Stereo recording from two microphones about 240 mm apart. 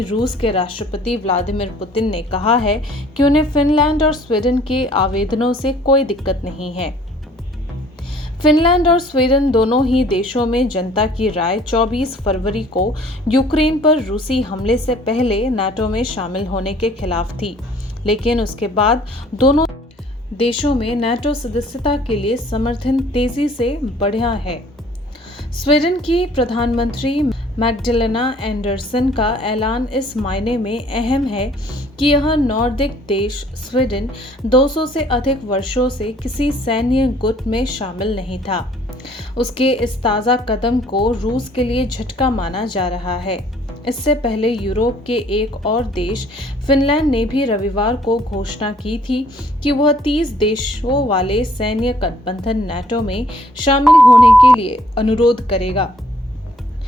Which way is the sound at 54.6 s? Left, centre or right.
Left.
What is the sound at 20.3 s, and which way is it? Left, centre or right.
A woman's voice, left.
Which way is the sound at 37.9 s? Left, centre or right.
Left.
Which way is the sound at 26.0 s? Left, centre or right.
Left.